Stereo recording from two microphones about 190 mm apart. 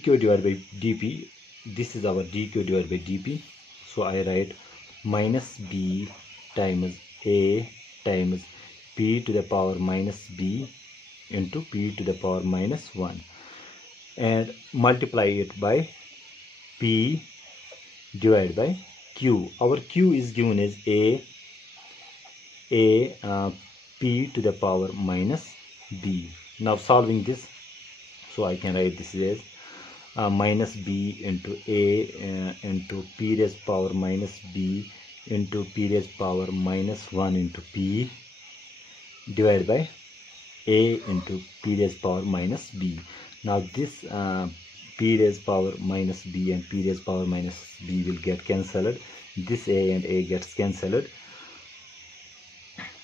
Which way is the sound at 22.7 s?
25° left (ahead or behind).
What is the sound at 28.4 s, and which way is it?
Speech, 20° left (ahead or behind).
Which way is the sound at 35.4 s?
20° left (ahead or behind).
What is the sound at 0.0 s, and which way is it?
Speech, 30° left (ahead or behind).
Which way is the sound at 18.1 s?
20° left (ahead or behind).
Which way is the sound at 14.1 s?
25° left (ahead or behind).